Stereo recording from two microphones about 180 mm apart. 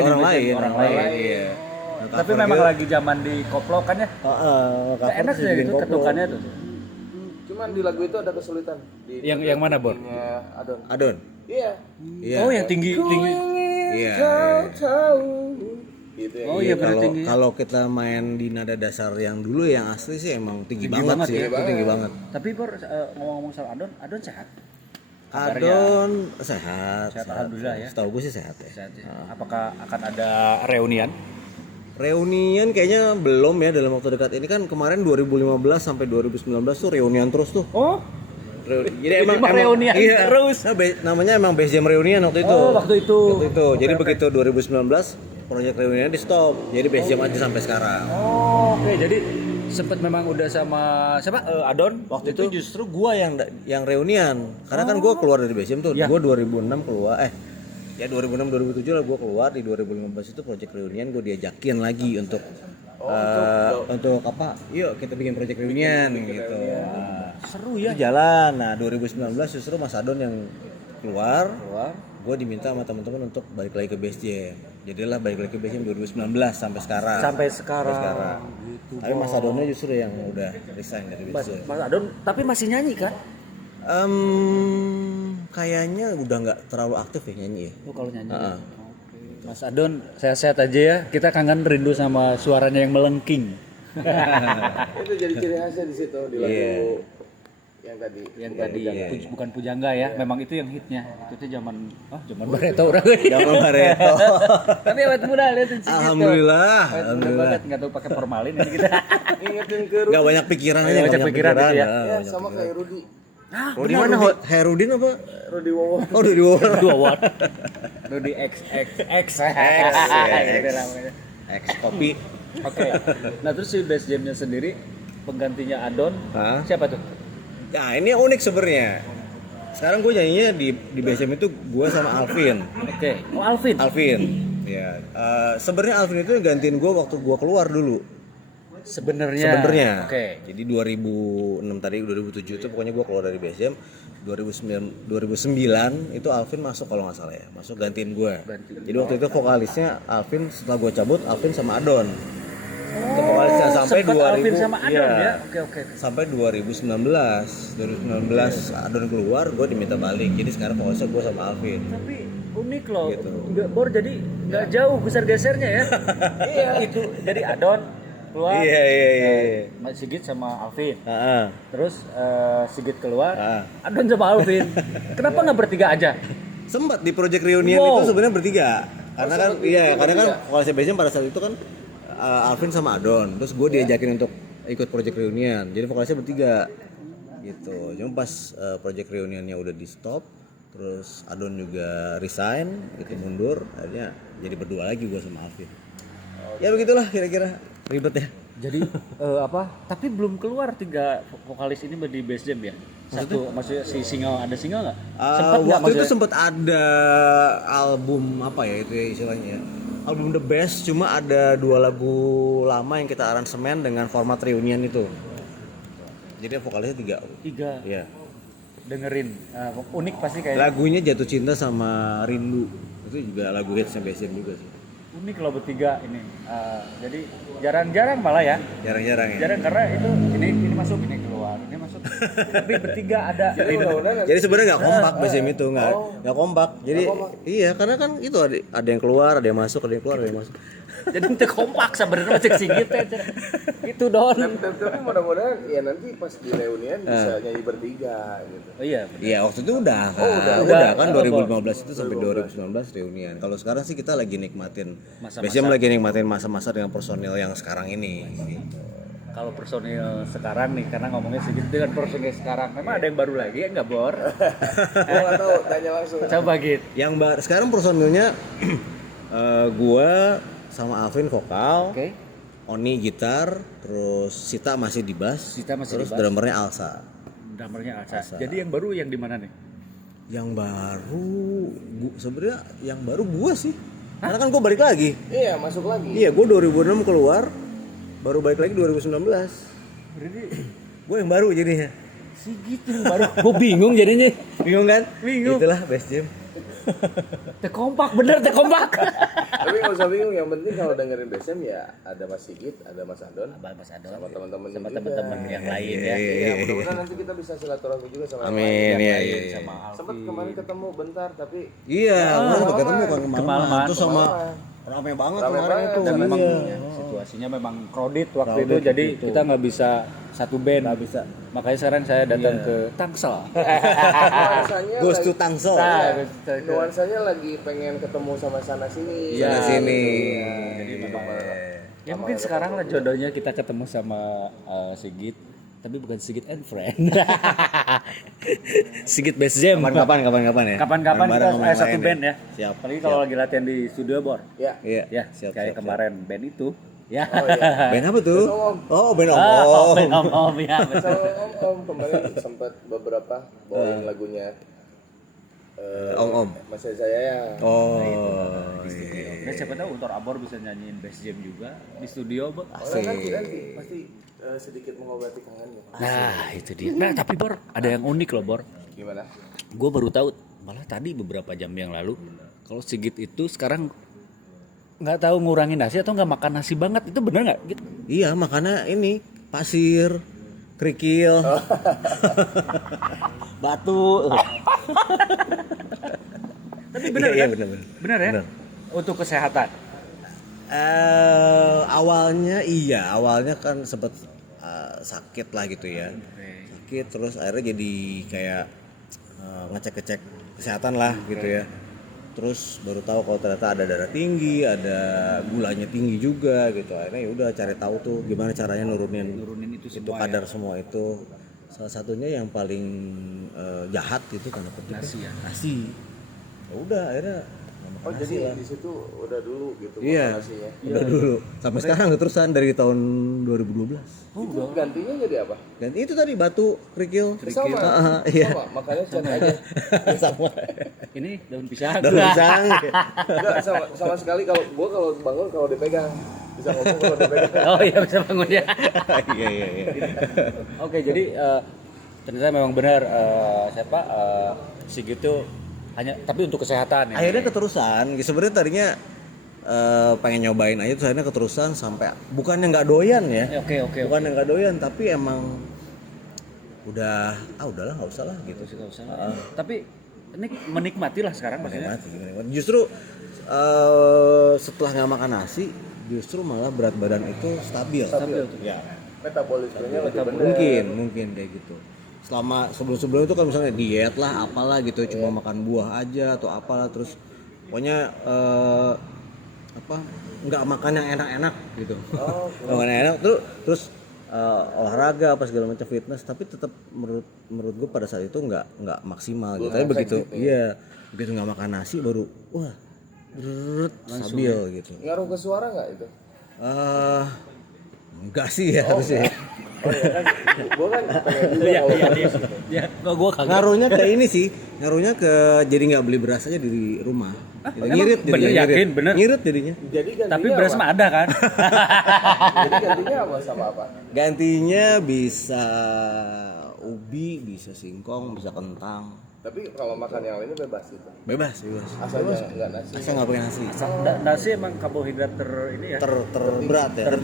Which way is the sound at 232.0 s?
55° left (ahead or behind).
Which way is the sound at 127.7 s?
70° left (ahead or behind).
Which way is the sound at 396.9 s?
50° left (ahead or behind).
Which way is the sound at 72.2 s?
65° left (ahead or behind).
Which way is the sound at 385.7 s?
55° left (ahead or behind).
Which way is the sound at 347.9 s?
50° left (ahead or behind).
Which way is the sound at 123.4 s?
Centre (ahead or behind).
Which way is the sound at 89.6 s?
45° left (ahead or behind).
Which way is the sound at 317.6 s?
10° left (ahead or behind).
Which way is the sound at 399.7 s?
50° left (ahead or behind).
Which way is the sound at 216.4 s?
55° left (ahead or behind).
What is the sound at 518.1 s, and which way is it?
A man's voice, 30° left (ahead or behind).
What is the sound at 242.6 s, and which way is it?
A man's voice, 75° left (ahead or behind).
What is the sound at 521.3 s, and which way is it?
Speech, 65° left (ahead or behind).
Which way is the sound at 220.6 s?
65° left (ahead or behind).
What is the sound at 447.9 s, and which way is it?
A man's voice, 65° left (ahead or behind).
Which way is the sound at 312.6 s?
55° left (ahead or behind).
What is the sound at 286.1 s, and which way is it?
Speech, 55° left (ahead or behind).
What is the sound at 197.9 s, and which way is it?
A man's voice, 65° left (ahead or behind).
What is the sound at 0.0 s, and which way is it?
Speech, 65° left (ahead or behind).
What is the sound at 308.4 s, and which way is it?
Speech, 65° left (ahead or behind).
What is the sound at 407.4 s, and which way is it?
A man's voice, 55° left (ahead or behind).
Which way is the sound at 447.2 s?
10° left (ahead or behind).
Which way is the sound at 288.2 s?
60° left (ahead or behind).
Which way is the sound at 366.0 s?
55° left (ahead or behind).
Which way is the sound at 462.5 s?
60° left (ahead or behind).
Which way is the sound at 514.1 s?
35° left (ahead or behind).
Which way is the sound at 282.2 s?
60° left (ahead or behind).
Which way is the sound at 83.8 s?
65° left (ahead or behind).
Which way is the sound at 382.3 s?
45° left (ahead or behind).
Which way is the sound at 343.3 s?
15° left (ahead or behind).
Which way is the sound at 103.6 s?
65° left (ahead or behind).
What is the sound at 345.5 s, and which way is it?
Speech, 10° left (ahead or behind).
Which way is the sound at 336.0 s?
35° left (ahead or behind).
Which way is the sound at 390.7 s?
60° left (ahead or behind).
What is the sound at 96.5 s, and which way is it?
A man's voice, 55° left (ahead or behind).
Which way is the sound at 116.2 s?
55° left (ahead or behind).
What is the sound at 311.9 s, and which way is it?
Mantra, 70° left (ahead or behind).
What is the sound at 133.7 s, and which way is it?
A man's voice, 65° left (ahead or behind).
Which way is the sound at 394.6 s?
50° left (ahead or behind).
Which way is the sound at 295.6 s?
55° left (ahead or behind).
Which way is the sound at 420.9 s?
70° left (ahead or behind).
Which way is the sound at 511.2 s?
50° left (ahead or behind).